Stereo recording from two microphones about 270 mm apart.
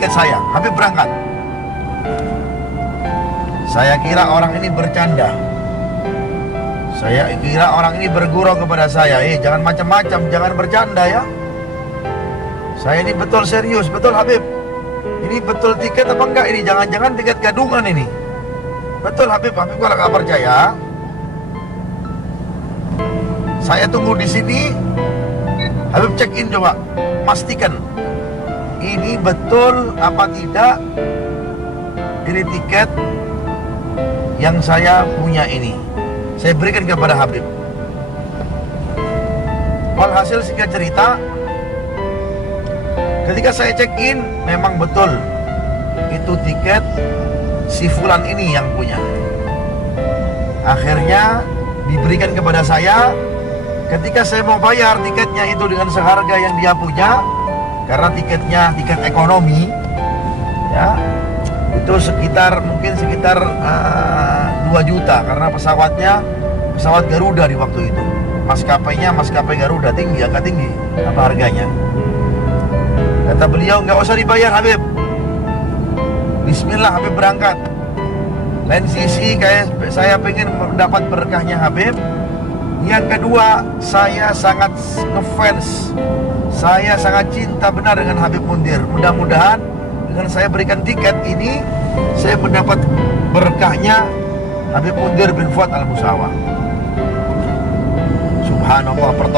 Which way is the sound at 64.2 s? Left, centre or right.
Centre.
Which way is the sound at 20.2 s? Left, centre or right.
Centre.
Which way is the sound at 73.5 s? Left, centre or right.
Centre.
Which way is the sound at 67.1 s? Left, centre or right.
Centre.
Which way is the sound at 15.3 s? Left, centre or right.
Centre.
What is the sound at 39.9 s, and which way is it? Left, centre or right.
Music, centre.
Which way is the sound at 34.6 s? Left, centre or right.
Centre.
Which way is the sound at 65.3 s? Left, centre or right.
Centre.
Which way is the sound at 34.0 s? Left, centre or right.
Centre.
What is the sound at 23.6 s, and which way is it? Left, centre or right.
Speech, centre.